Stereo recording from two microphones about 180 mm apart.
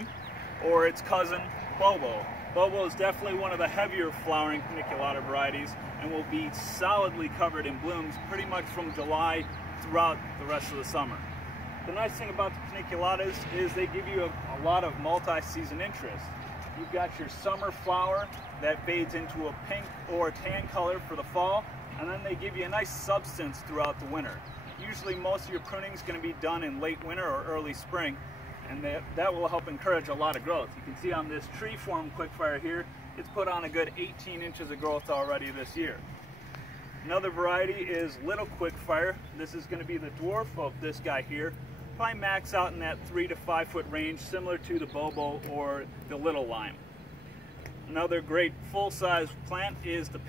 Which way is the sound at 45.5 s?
5° right (ahead or behind).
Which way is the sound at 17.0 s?
5° left (ahead or behind).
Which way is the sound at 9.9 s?
Centre (ahead or behind).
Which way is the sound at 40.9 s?
5° left (ahead or behind).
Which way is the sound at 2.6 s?
5° right (ahead or behind).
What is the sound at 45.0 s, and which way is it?
Speech, 25° right (ahead or behind).